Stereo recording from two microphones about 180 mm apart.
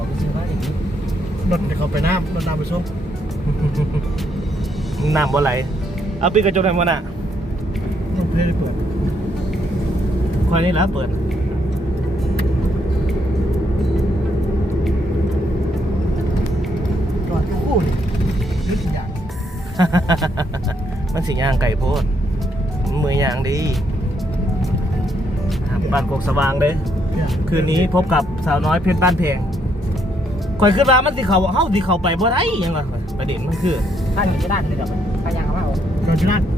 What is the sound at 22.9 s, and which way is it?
Speech, 20° right (ahead or behind).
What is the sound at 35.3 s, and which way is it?
Vehicle, centre (ahead or behind).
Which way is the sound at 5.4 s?
15° right (ahead or behind).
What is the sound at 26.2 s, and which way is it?
Speech, 15° right (ahead or behind).